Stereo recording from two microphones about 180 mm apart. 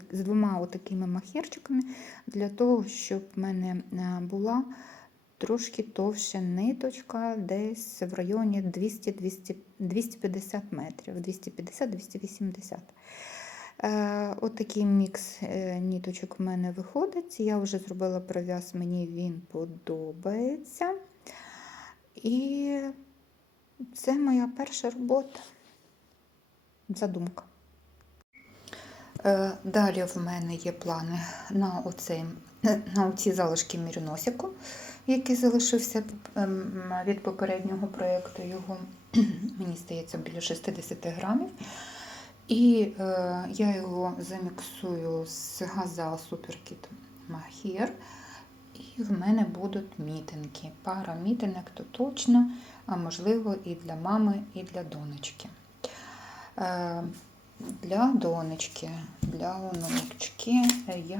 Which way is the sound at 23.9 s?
15° left (ahead or behind).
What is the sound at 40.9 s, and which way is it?
A woman's voice, centre (ahead or behind).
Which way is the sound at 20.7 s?
15° left (ahead or behind).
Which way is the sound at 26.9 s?
15° left (ahead or behind).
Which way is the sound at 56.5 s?
Centre (ahead or behind).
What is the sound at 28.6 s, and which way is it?
A woman's voice, centre (ahead or behind).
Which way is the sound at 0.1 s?
10° left (ahead or behind).